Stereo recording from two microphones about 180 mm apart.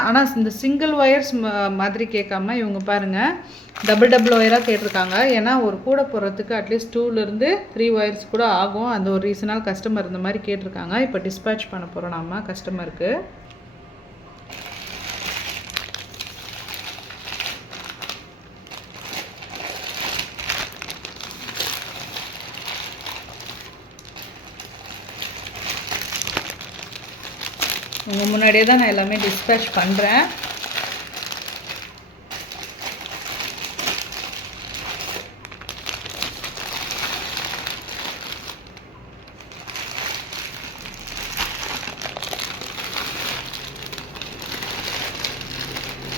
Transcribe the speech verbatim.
ஆனால் இந்த single wires மாதிரி கேட்காம இவங்க பாருங்கள் டபுள் டபுள் ஒயராக கேட்டிருக்காங்க. ஏன்னா ஒரு கூட போடுறதுக்கு அட்லீஸ்ட் டூலேருந்து த்ரீ ஒயர்ஸ் கூட ஆகும். அந்த ஒரு ரீசனால் கஸ்டமர் இந்த மாதிரி கேட்டிருக்காங்க. இப்போ டிஸ்பேட்ச் பண்ண போகிறோம் நம்ம கஸ்டமருக்கு. உங்கள் முன்னாடியே தான் நான் எல்லாமே டிஸ்பேட்ச் பண்ணுறேன்.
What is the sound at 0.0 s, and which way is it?
Speech, 10° left (ahead or behind).